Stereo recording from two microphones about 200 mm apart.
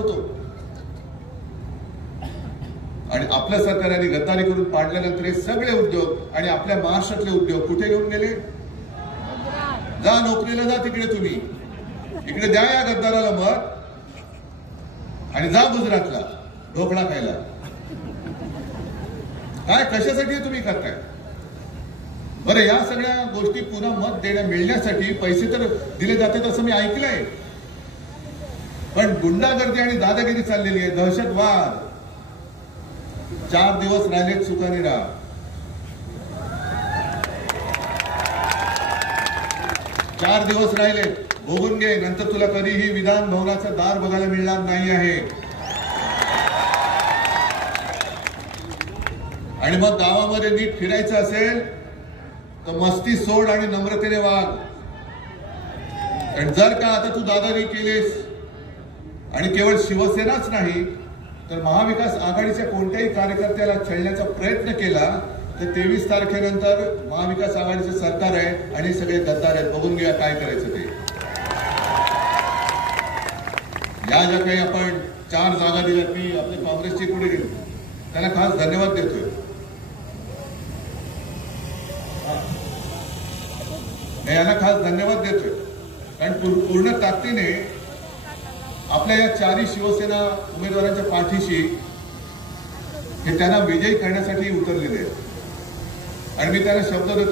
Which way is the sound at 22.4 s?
60° left (ahead or behind).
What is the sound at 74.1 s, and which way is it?
A man's voice, 60° left (ahead or behind).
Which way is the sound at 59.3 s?
60° left (ahead or behind).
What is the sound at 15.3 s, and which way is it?
A man's voice, 60° left (ahead or behind).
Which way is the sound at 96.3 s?
60° left (ahead or behind).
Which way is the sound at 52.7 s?
60° left (ahead or behind).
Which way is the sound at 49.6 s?
60° left (ahead or behind).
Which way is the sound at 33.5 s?
60° left (ahead or behind).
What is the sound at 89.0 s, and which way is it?
A man's voice, 60° left (ahead or behind).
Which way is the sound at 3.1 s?
60° left (ahead or behind).